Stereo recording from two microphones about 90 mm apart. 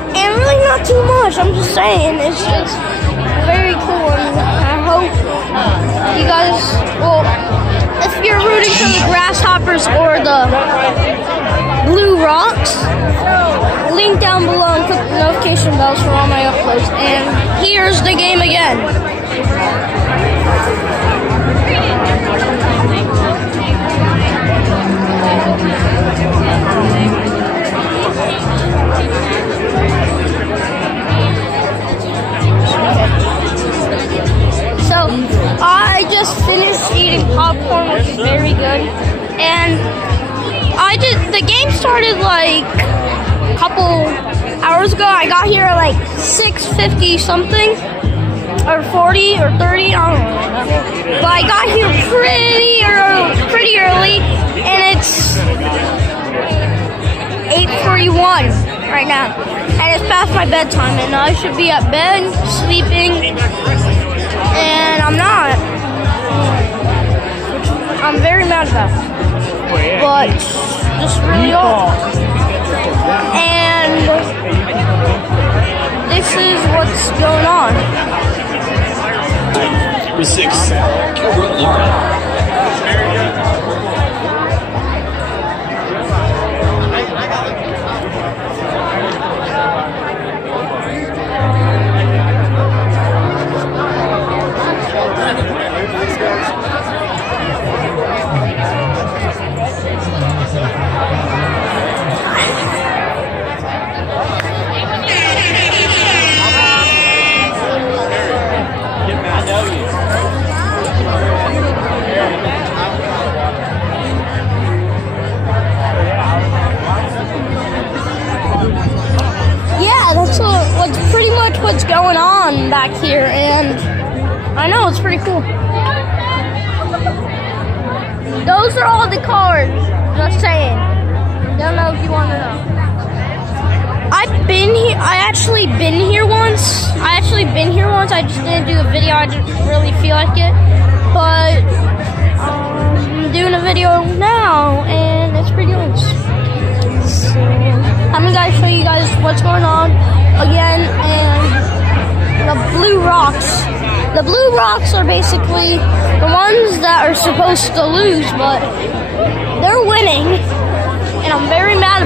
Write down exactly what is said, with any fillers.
And really not too much, I'm just saying, it's just very cool, and I hope you guys, well, if you're rooting for the Grasshoppers or the Blue Rocks, link down below and click the notification bells for all my uploads. And here's the game again. So, I just finished eating popcorn, which is very good. And I did, the game started like a couple hours ago. I got here at like six fifty something, or forty, or thirty, I don't know. But I got here pretty early, pretty early, and it's eight forty-one right now. And it's past my bedtime, and I should be at bed, sleeping, and I'm not. Which I'm very mad about. But just really old. And this is what's going on. Number six, Gilbert Lauren. What's going on back here, and I know it's pretty cool. Those are all the cards, just saying. Don't know if you want to know. I've been here, I actually been here once. I actually been here once. I just didn't do a video. I didn't really feel like it, but um, I'm doing a video now, and it's pretty nice. So I'm gonna show you guys what's going on again, and the Blue Rocks. The Blue Rocks are basically the ones that are supposed to lose, but they're winning, and I'm very mad about it.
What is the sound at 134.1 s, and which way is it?
A woman's voice, 5° right (ahead or behind).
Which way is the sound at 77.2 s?
25° left (ahead or behind).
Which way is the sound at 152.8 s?
20° left (ahead or behind).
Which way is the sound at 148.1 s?
20° left (ahead or behind).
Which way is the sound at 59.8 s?
20° left (ahead or behind).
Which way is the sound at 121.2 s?
35° left (ahead or behind).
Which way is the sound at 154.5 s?
25° left (ahead or behind).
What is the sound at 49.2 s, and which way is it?
Speech, 5° right (ahead or behind).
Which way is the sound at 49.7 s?
15° right (ahead or behind).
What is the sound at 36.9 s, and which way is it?
Music, 15° left (ahead or behind).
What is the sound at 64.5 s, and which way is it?
Music, 5° left (ahead or behind).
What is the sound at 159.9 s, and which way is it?
Speech, 20° left (ahead or behind).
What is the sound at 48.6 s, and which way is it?
Speech, 10° left (ahead or behind).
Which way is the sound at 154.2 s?
40° left (ahead or behind).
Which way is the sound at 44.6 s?
15° right (ahead or behind).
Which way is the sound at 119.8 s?
35° left (ahead or behind).